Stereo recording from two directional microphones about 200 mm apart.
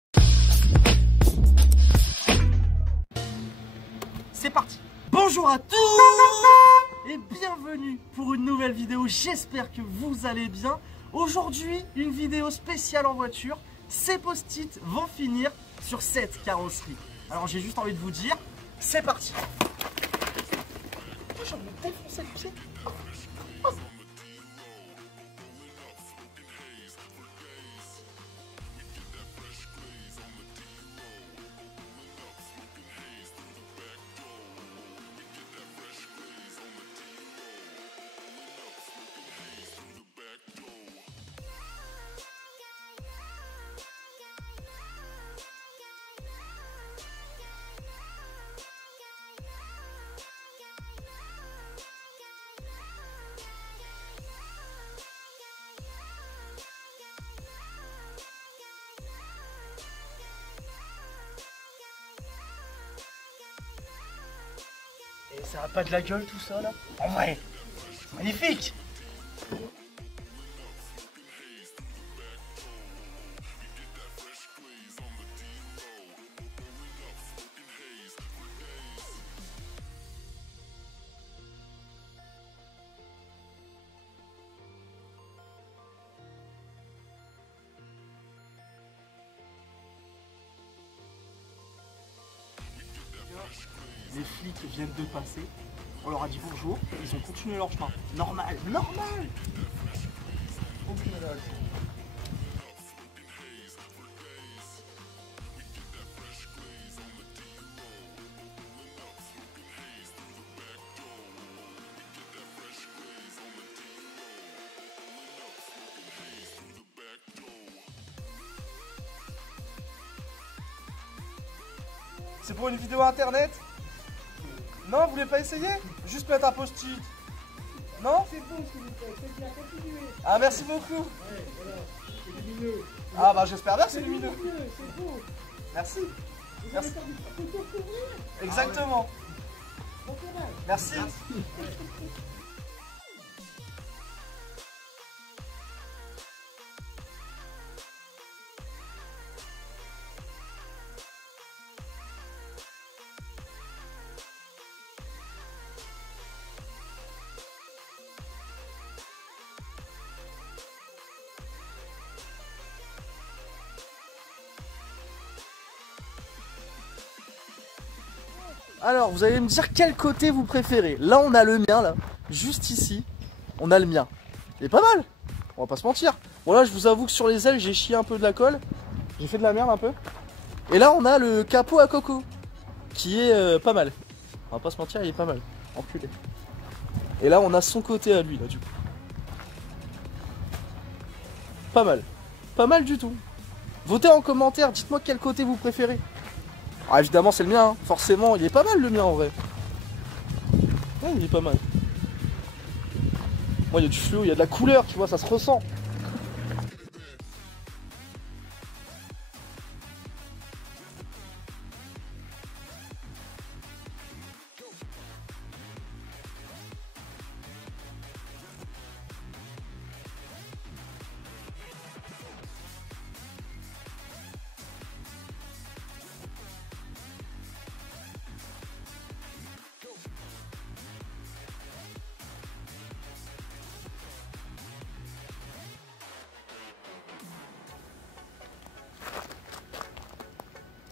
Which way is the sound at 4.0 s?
5° left (ahead or behind).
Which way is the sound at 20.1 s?
5° left (ahead or behind).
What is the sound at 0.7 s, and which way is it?
Music, 10° left (ahead or behind).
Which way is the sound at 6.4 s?
20° left (ahead or behind).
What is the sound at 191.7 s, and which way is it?
Speech, 25° left (ahead or behind).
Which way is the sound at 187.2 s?
25° left (ahead or behind).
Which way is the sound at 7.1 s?
5° left (ahead or behind).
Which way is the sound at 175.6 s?
20° left (ahead or behind).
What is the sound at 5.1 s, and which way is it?
Speech, 5° left (ahead or behind).